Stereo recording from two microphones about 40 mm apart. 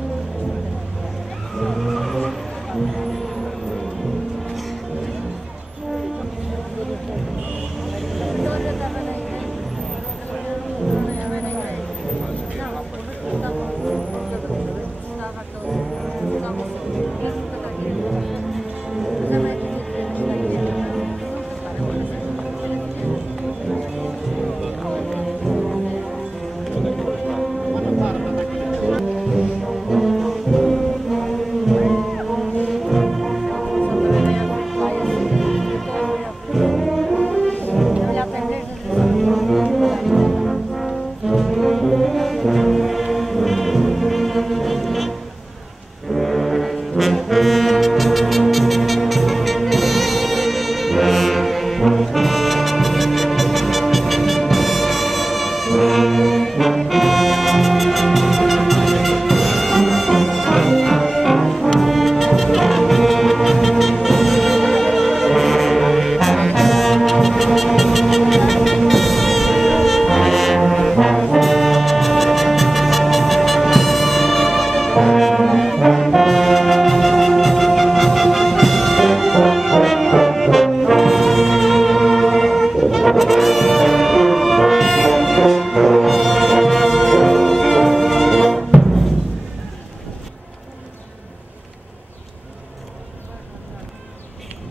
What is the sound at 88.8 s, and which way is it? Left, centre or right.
Music, centre.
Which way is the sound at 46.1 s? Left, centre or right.
Centre.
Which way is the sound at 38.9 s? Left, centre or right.
Centre.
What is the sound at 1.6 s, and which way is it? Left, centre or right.
Vehicle, centre.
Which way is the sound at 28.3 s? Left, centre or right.
Centre.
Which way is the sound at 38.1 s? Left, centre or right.
Left.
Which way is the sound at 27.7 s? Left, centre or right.
Centre.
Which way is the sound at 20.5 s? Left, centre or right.
Centre.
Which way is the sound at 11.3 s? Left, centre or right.
Left.